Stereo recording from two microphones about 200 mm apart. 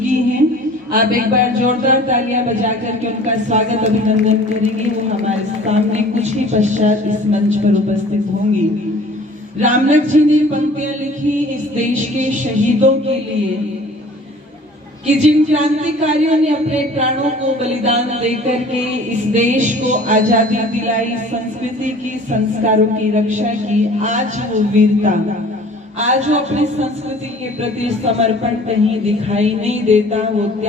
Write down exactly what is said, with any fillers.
हैं। आप एक बार जोरदार तालियां बजाकर के उनका स्वागत अभिनंदन करेंगे। वो हमारे सामने कुछ ही पश्चात इस मंच पर उपस्थित होंगी। रामनाथ जी ने पंक्तियां लिखी इस देश के शहीदों के लिए कि जिन क्रांतिकारियों ने अपने प्राणों को बलिदान देकर के इस देश को आजादी दिलाई, संस्कृति की, संस्कारों की रक्षा की, आज वो वीरता, आज वो अपनी संस्कृति के प्रति समर्पण कहीं दिखाई नहीं देता। वो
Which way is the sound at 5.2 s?
35° right (ahead or behind).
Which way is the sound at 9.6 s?
40° right (ahead or behind).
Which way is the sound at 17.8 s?
35° right (ahead or behind).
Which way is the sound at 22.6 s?
35° right (ahead or behind).